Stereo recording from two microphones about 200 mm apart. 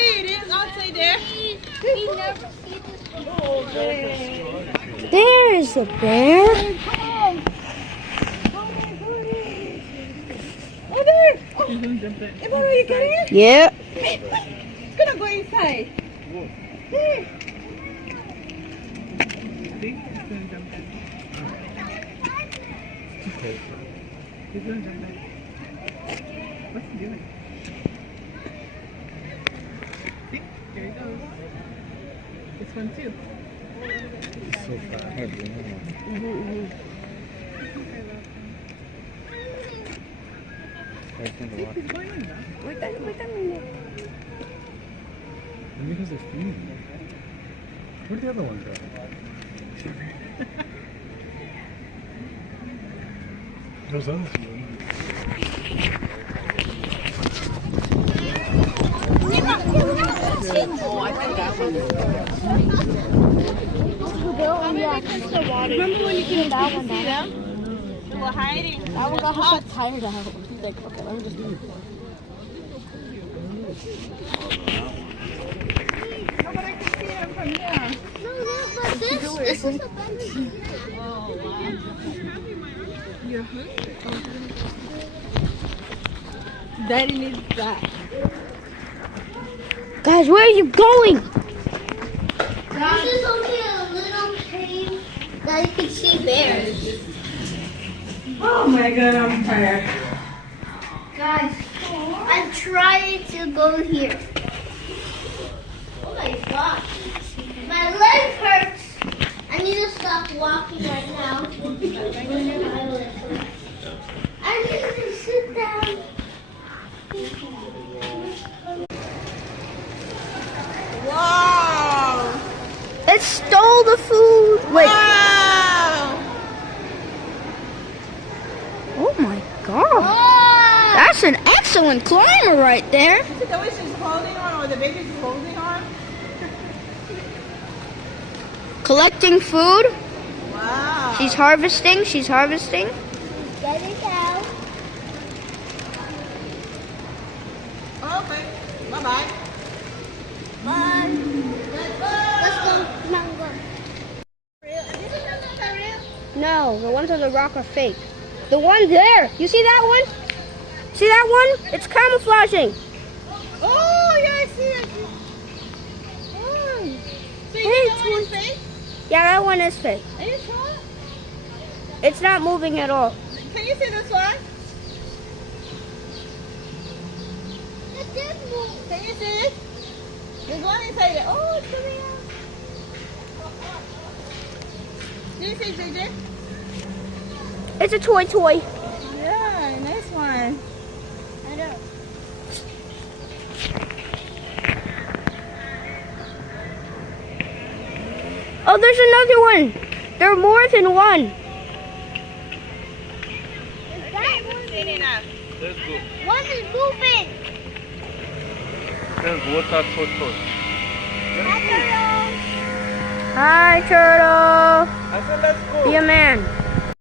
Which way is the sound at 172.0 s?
10° right (ahead or behind).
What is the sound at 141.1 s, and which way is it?
Speech, 5° left (ahead or behind).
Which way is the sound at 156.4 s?
50° right (ahead or behind).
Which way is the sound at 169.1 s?
10° right (ahead or behind).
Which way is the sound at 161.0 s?
10° left (ahead or behind).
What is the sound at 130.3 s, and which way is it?
Baby cry, 35° left (ahead or behind).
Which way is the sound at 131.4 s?
30° left (ahead or behind).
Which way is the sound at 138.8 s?
25° left (ahead or behind).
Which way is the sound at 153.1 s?
40° right (ahead or behind).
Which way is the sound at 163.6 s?
55° right (ahead or behind).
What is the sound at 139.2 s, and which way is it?
Speech, 5° left (ahead or behind).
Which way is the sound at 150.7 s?
35° right (ahead or behind).